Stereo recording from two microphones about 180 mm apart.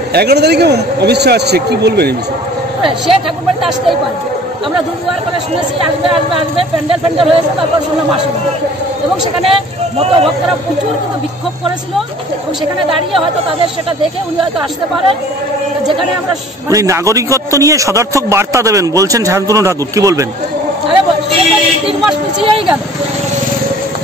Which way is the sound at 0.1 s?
65° right (ahead or behind).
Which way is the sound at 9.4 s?
30° right (ahead or behind).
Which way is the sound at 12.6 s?
30° right (ahead or behind).